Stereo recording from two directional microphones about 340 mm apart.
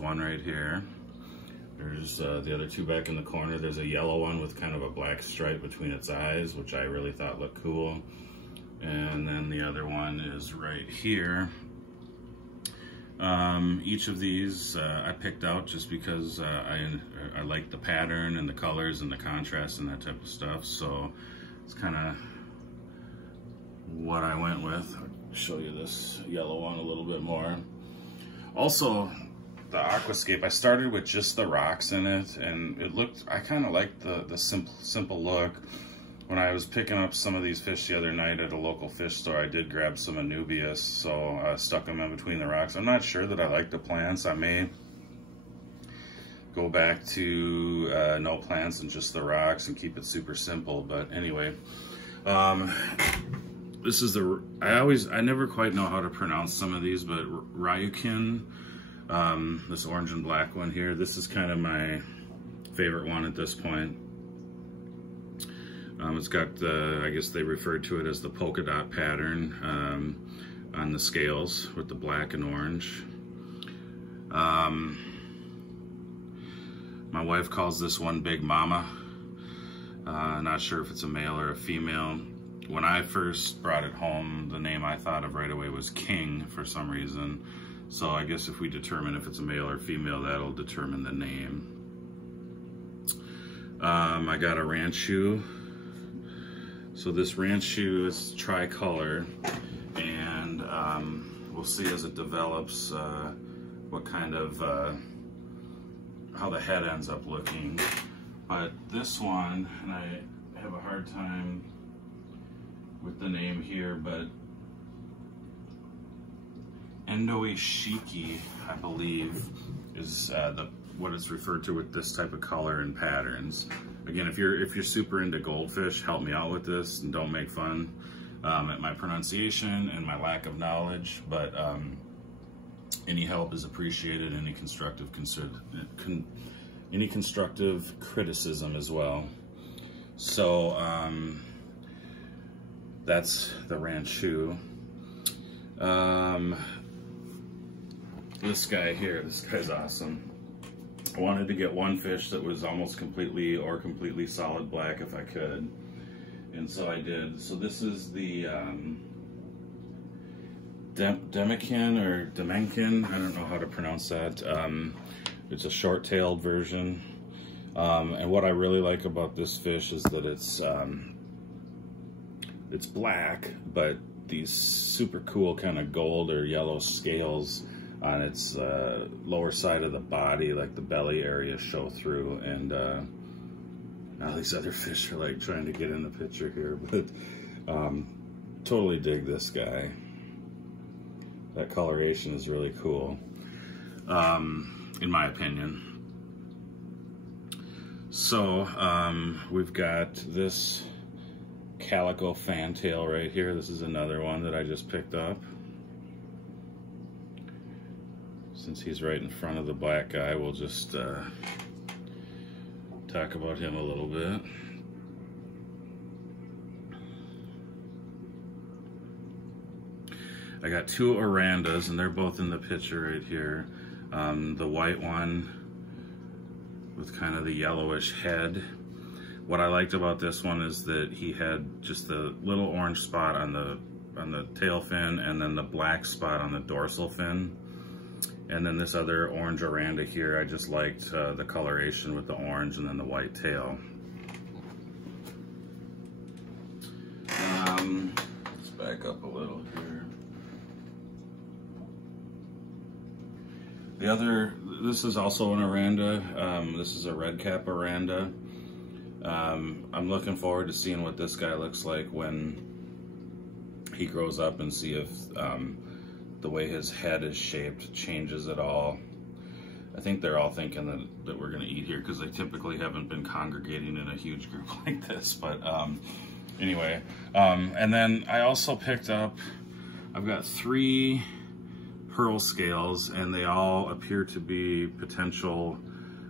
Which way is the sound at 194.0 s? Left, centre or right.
Centre.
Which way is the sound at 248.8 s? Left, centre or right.
Centre.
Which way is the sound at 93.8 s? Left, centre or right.
Centre.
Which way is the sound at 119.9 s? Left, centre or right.
Centre.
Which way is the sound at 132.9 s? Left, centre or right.
Centre.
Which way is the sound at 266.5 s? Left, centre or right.
Centre.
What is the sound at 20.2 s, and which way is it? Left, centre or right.
Speech, centre.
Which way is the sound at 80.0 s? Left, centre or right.
Centre.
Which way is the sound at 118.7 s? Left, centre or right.
Centre.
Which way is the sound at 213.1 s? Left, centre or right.
Centre.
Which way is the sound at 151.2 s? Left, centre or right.
Centre.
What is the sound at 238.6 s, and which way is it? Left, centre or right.
Speech, centre.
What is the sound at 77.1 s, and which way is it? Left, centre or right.
Speech, centre.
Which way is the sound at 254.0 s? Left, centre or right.
Centre.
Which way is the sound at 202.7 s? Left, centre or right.
Centre.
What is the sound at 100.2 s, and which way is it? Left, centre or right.
Mantra, centre.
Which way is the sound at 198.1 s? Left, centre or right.
Centre.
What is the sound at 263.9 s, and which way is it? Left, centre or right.
Speech, centre.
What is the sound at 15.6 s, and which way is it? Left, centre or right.
Speech, centre.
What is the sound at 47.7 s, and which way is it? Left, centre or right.
Speech, centre.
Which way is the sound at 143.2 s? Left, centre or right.
Centre.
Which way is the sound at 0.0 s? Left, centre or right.
Centre.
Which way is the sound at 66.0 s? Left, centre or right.
Centre.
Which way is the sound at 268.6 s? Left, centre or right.
Right.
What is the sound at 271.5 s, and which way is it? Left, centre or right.
Speech, centre.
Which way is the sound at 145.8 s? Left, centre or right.
Centre.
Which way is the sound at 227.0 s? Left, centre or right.
Centre.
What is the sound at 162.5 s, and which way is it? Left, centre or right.
Speech, centre.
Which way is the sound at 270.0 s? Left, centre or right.
Centre.